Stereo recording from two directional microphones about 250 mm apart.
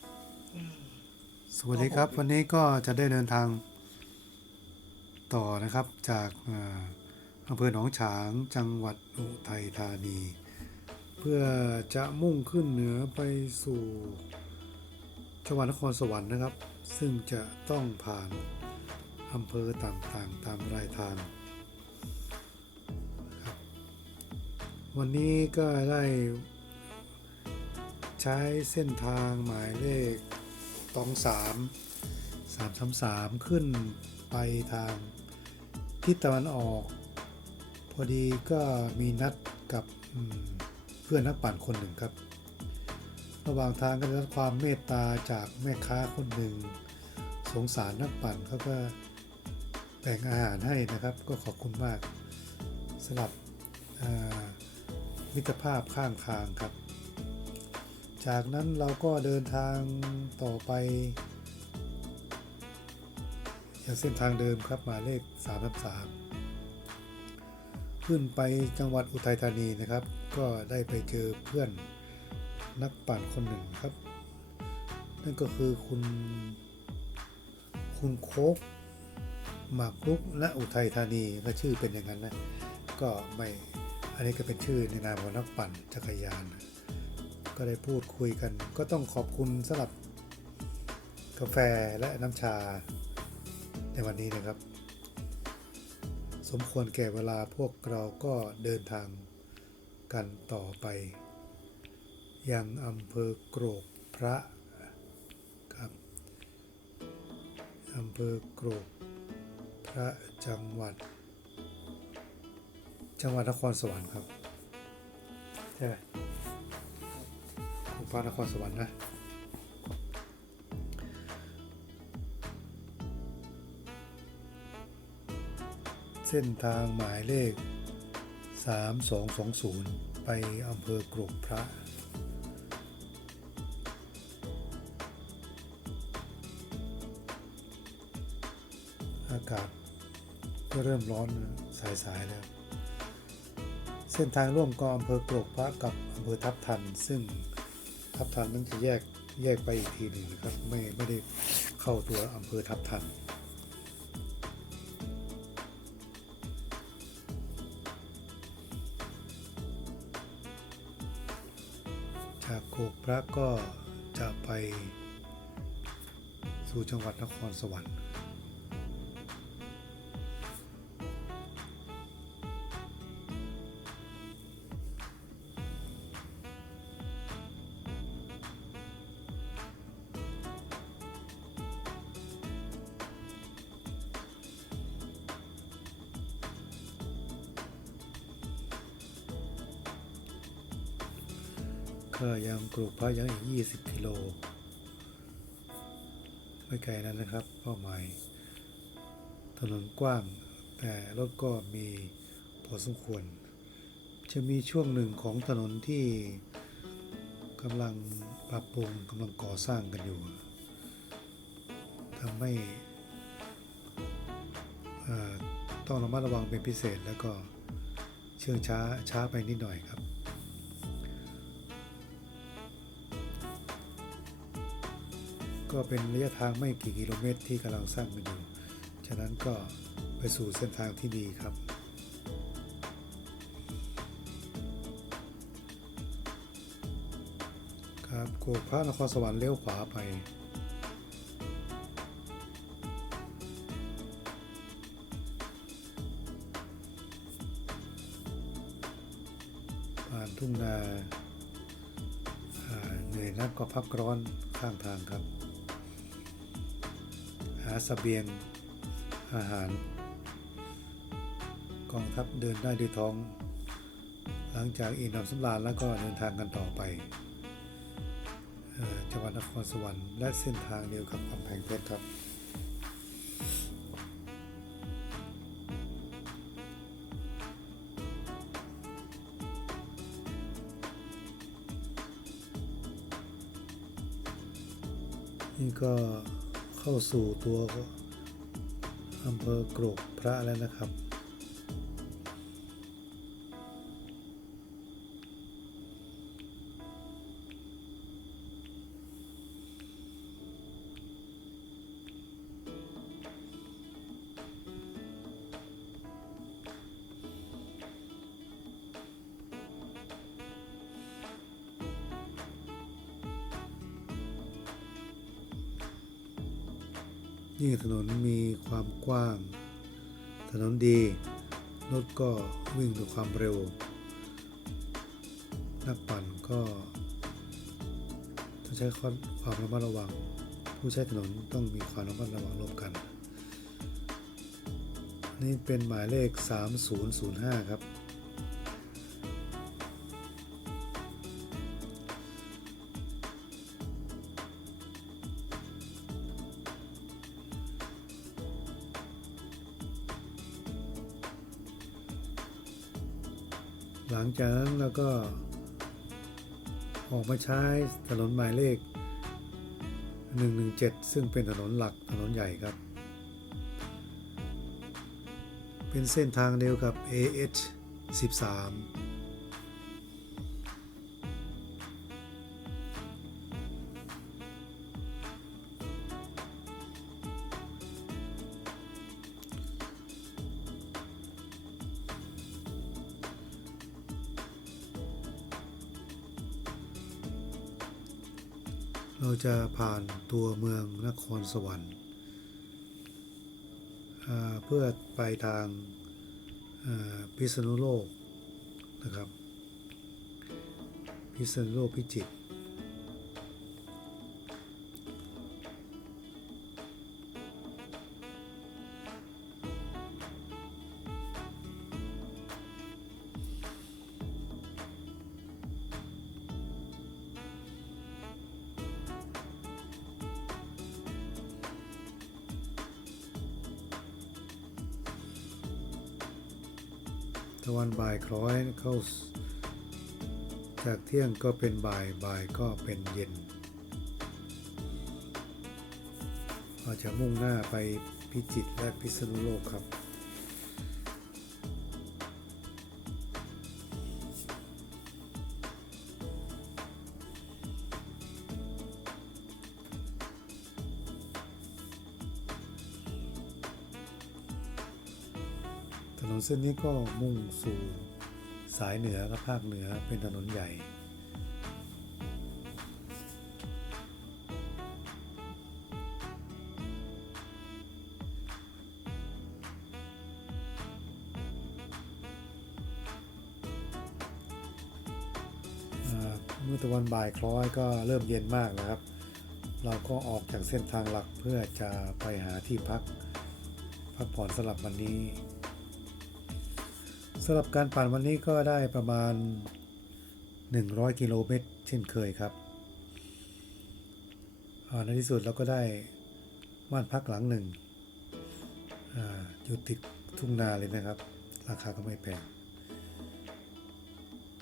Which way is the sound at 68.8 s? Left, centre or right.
Centre.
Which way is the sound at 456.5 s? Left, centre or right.
Centre.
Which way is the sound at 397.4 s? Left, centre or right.
Centre.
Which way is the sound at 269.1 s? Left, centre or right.
Centre.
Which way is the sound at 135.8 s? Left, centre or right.
Centre.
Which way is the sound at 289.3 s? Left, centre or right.
Centre.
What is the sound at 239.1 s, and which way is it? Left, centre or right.
Speech, centre.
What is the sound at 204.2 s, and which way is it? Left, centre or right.
Speech, centre.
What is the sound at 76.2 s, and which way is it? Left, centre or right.
Music, centre.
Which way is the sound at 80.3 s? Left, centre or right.
Centre.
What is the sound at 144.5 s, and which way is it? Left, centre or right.
Speech, centre.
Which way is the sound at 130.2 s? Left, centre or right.
Centre.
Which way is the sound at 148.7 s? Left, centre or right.
Centre.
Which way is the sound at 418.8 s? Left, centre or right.
Centre.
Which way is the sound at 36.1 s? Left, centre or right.
Centre.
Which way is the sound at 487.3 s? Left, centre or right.
Centre.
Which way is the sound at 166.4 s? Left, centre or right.
Centre.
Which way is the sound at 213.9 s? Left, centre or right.
Centre.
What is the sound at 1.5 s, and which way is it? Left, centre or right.
Speech, centre.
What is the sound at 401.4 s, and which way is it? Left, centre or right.
Speech, centre.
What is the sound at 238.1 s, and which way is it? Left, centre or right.
Music, centre.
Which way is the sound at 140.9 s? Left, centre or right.
Centre.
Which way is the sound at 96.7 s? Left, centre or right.
Centre.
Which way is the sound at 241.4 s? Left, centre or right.
Centre.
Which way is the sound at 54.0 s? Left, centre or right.
Centre.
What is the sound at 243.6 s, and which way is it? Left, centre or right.
Music, centre.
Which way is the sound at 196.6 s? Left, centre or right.
Centre.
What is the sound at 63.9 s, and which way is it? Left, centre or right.
Speech, centre.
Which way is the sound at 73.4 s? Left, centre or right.
Left.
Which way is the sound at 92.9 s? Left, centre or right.
Centre.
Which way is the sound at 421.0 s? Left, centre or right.
Centre.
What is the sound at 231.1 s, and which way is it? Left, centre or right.
Speech, centre.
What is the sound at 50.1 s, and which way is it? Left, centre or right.
Speech, centre.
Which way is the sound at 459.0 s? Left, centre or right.
Centre.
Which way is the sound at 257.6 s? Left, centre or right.
Centre.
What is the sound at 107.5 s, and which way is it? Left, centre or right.
Music, centre.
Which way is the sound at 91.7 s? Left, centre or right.
Centre.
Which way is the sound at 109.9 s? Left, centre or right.
Centre.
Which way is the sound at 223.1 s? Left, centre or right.
Centre.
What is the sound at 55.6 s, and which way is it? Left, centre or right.
Speech, centre.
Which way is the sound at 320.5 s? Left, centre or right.
Centre.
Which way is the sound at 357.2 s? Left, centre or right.
Centre.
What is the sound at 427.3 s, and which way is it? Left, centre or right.
Speech, centre.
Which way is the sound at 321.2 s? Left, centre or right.
Centre.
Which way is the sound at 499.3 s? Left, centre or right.
Centre.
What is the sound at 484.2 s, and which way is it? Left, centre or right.
Speech, centre.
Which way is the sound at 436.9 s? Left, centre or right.
Centre.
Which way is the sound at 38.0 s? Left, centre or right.
Centre.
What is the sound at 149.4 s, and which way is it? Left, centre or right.
Speech, left.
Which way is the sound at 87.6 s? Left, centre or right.
Centre.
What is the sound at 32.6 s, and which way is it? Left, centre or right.
Music, centre.